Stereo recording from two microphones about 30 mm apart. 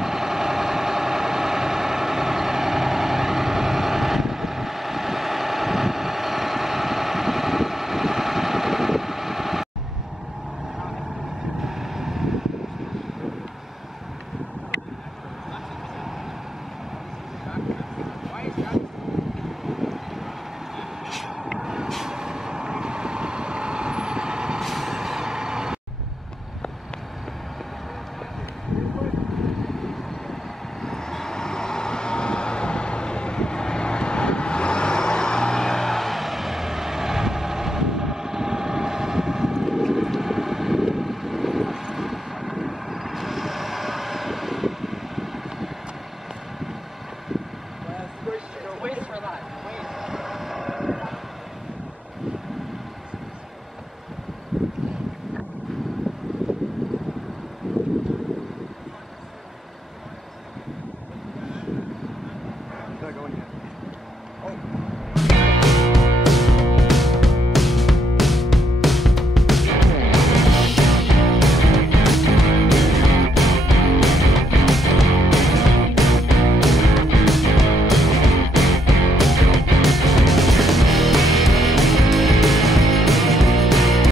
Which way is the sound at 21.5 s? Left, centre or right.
Centre.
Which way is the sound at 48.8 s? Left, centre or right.
Right.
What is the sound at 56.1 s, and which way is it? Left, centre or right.
Vehicle, centre.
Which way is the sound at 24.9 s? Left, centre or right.
Centre.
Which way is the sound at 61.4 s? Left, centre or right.
Right.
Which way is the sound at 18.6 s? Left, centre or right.
Centre.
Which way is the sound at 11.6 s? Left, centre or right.
Centre.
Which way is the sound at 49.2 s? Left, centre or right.
Centre.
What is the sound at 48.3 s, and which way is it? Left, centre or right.
Vehicle, centre.